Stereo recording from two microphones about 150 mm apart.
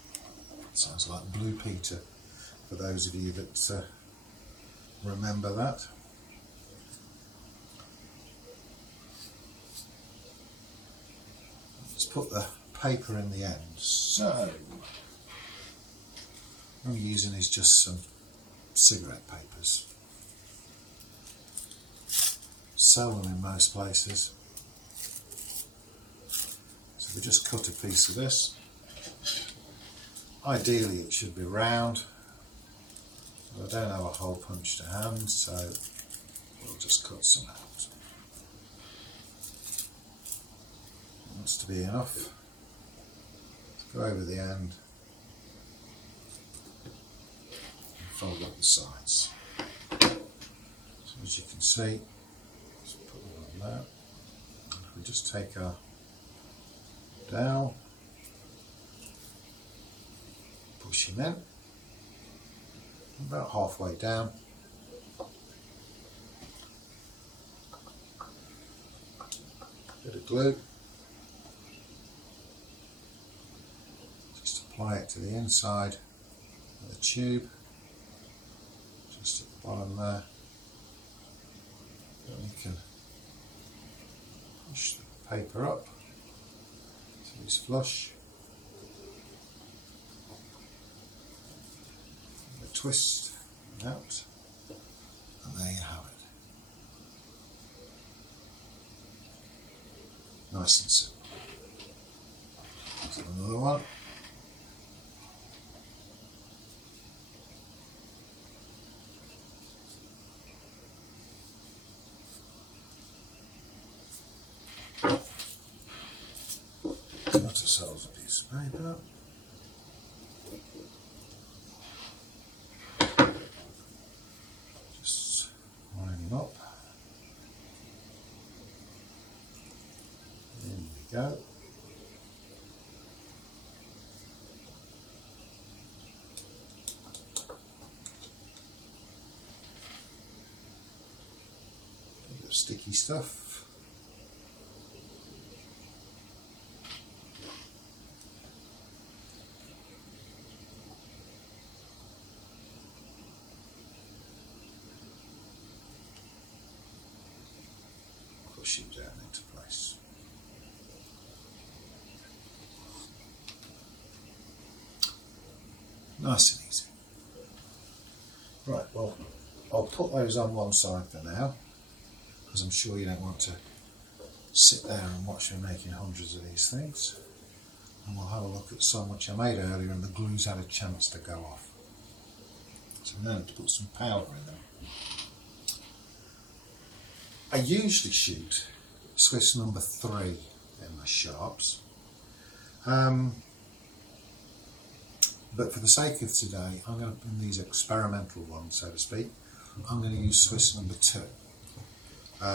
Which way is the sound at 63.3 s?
20° right (ahead or behind).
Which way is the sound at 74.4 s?
20° right (ahead or behind).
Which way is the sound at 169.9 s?
15° right (ahead or behind).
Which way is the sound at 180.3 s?
20° right (ahead or behind).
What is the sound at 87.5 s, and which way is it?
Speech, 15° right (ahead or behind).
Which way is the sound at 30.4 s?
15° right (ahead or behind).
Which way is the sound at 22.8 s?
20° right (ahead or behind).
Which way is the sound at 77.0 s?
20° right (ahead or behind).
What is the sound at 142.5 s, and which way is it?
Speech, 25° right (ahead or behind).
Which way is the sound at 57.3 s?
15° right (ahead or behind).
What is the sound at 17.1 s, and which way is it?
Speech, 15° right (ahead or behind).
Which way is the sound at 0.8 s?
35° right (ahead or behind).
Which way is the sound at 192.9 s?
15° right (ahead or behind).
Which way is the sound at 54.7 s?
15° right (ahead or behind).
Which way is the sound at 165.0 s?
20° right (ahead or behind).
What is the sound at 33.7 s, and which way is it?
Speech, 15° right (ahead or behind).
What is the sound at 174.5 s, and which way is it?
Speech, 20° right (ahead or behind).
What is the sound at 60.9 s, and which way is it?
Speech, 15° right (ahead or behind).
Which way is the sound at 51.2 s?
15° right (ahead or behind).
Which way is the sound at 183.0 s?
35° right (ahead or behind).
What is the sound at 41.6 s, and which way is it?
Speech, 20° right (ahead or behind).